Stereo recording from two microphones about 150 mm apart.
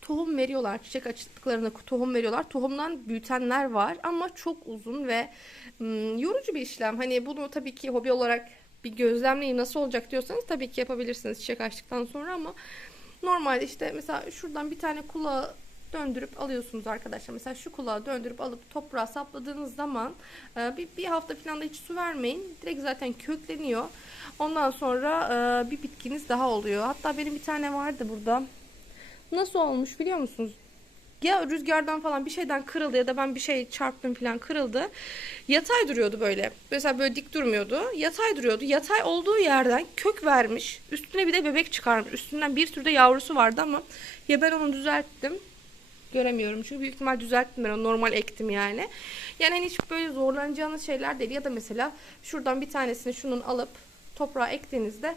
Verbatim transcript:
tohum veriyorlar. Çiçek açtıklarında tohum veriyorlar. Tohumdan büyütenler var ama çok uzun ve ım, yorucu bir işlem. Hani bunu tabii ki hobi olarak bir gözlemleyin, nasıl olacak diyorsanız tabii ki yapabilirsiniz çiçek açtıktan sonra, ama normalde işte mesela şuradan bir tane kulağı döndürüp alıyorsunuz arkadaşlar. Mesela şu kulağı döndürüp alıp toprağa sapladığınız zaman bir, bir hafta falan da hiç su vermeyin. Direkt zaten kökleniyor. Ondan sonra bir bitkiniz daha oluyor. Hatta benim bir tane vardı burada. Nasıl olmuş biliyor musunuz? Ya rüzgardan falan bir şeyden kırıldı ya da ben bir şey çarptım falan, kırıldı. Yatay duruyordu böyle. Mesela böyle dik durmuyordu. Yatay duruyordu. Yatay olduğu yerden kök vermiş. Üstüne bir de bebek çıkarmış. Üstünden bir sürü de yavrusu vardı ama ya ben onu düzelttim. Göremiyorum çünkü büyük ihtimal düzelttim, ben onu normal ektim yani. Yani hani hiç böyle zorlanacağınız şeyler değil. Ya da mesela şuradan bir tanesini şunun alıp toprağa ektiğinizde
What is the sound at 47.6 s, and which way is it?
A woman's voice, 5° right (ahead or behind).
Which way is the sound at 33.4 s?
10° left (ahead or behind).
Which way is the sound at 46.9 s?
10° left (ahead or behind).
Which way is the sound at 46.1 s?
55° left (ahead or behind).